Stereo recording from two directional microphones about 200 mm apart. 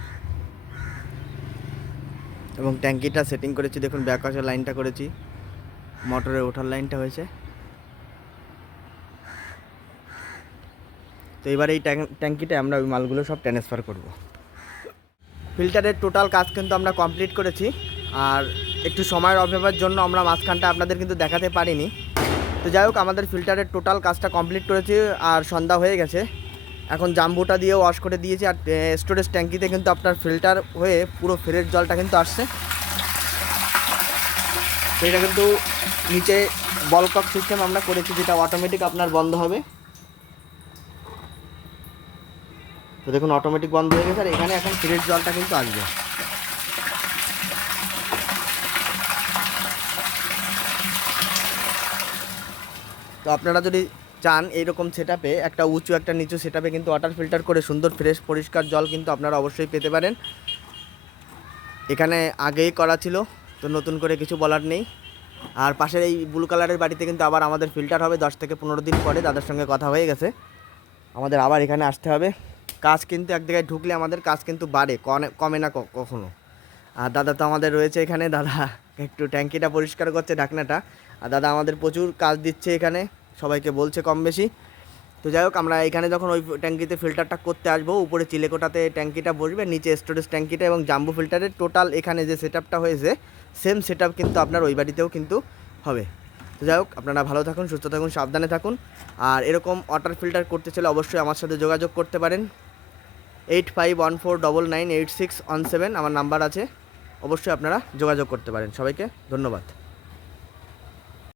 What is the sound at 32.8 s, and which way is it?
Bathtub, 5° left (ahead or behind).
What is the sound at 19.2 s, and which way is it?
Speech, 15° left (ahead or behind).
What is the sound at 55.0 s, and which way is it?
Speech, 25° left (ahead or behind).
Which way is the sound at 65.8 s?
20° left (ahead or behind).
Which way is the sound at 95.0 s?
Centre (ahead or behind).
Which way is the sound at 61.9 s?
Centre (ahead or behind).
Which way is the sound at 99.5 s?
Centre (ahead or behind).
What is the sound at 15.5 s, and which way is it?
Speech, 10° left (ahead or behind).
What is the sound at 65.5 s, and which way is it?
Speech, 5° left (ahead or behind).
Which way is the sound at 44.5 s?
5° left (ahead or behind).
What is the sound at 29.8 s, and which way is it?
Speech, 20° left (ahead or behind).